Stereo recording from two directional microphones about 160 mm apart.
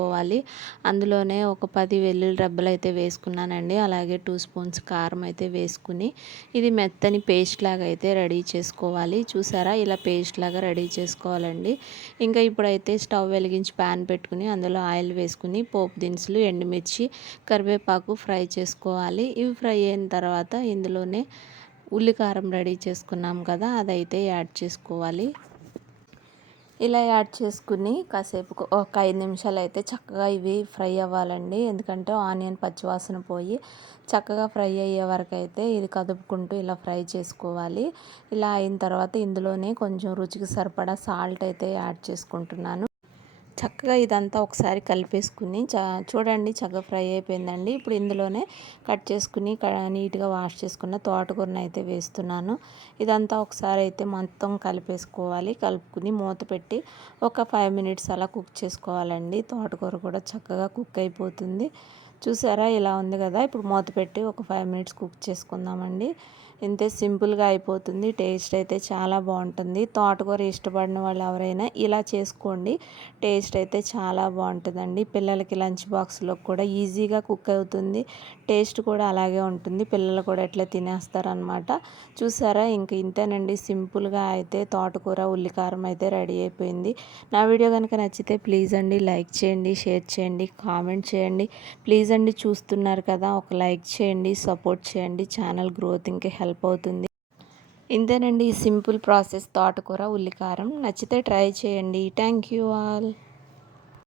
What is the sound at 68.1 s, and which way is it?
A woman's voice, 35° right (ahead or behind).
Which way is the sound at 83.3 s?
30° right (ahead or behind).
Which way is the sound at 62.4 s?
30° right (ahead or behind).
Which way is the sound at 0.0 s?
45° right (ahead or behind).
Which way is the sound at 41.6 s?
25° right (ahead or behind).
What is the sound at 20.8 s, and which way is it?
A woman's voice, 40° right (ahead or behind).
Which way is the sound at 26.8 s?
35° right (ahead or behind).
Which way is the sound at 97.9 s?
45° right (ahead or behind).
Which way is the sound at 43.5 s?
40° right (ahead or behind).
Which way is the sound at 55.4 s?
30° right (ahead or behind).